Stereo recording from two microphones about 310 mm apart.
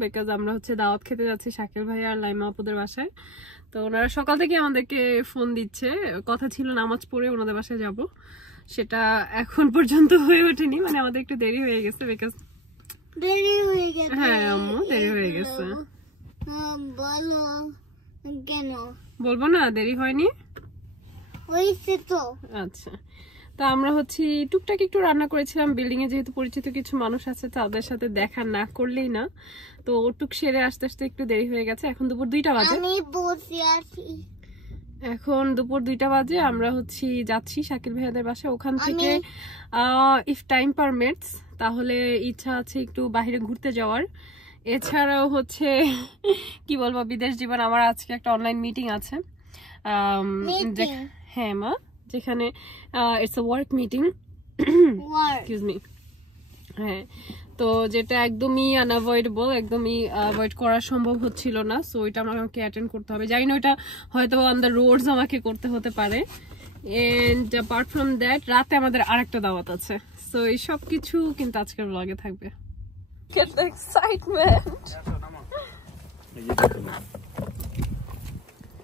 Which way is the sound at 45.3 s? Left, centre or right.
Centre.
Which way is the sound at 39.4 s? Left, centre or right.
Centre.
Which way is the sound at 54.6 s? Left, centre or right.
Centre.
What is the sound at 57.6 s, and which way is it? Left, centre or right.
Speech, centre.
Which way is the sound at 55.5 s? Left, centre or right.
Right.